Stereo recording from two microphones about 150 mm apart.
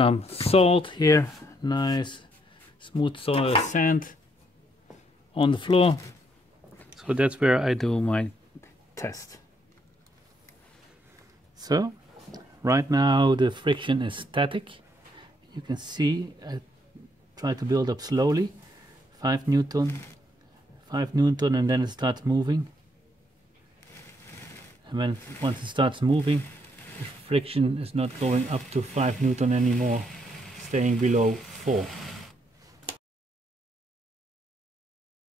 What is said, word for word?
Um, salt here, nice smooth soil sand on the floor. So that's where I do my test. So right now the friction is static. You can see I try to build up slowly. Five Newton, five Newton, and then it starts moving. And when once it starts moving, the friction is not going up to five Newton anymore, staying below four.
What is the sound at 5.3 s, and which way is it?
Speech, 35° left (ahead or behind).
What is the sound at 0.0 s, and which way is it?
Speech, 40° left (ahead or behind).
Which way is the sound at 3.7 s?
65° left (ahead or behind).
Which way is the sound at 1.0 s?
20° left (ahead or behind).